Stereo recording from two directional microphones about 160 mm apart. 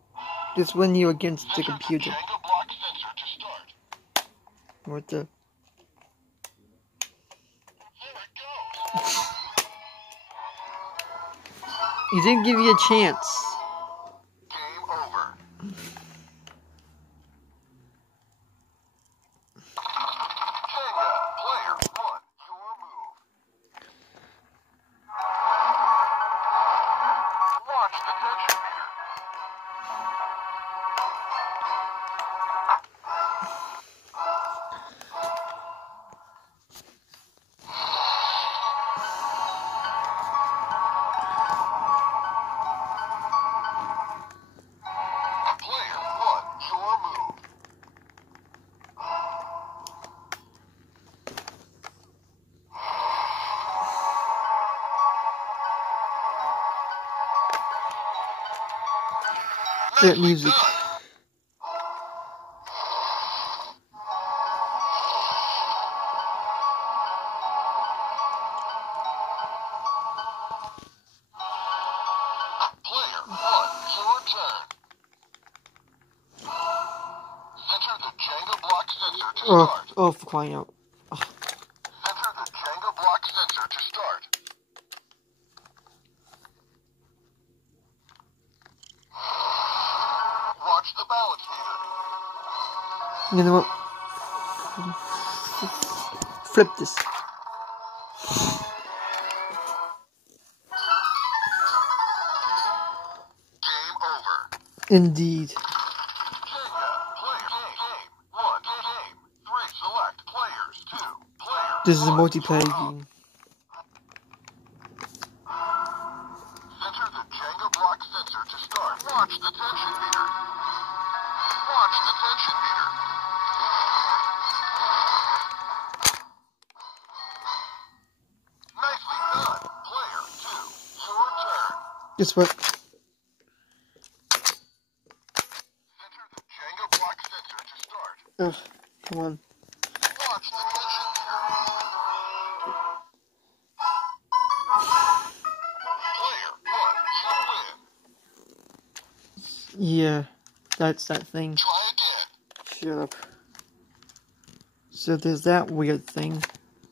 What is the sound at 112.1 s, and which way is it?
Speech, 25° left (ahead or behind).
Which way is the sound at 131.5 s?
10° left (ahead or behind).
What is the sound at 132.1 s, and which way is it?
Speech, 25° left (ahead or behind).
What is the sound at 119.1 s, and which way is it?
Music, 20° left (ahead or behind).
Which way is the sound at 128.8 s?
25° left (ahead or behind).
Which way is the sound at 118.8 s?
10° left (ahead or behind).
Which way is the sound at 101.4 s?
35° right (ahead or behind).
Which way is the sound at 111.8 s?
30° left (ahead or behind).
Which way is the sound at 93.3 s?
10° left (ahead or behind).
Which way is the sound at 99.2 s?
55° left (ahead or behind).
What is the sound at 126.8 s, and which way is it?
Honk, 20° left (ahead or behind).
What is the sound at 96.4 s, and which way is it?
Speech, 15° left (ahead or behind).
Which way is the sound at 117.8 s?
20° left (ahead or behind).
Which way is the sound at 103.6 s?
40° right (ahead or behind).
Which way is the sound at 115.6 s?
20° left (ahead or behind).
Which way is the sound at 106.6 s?
20° left (ahead or behind).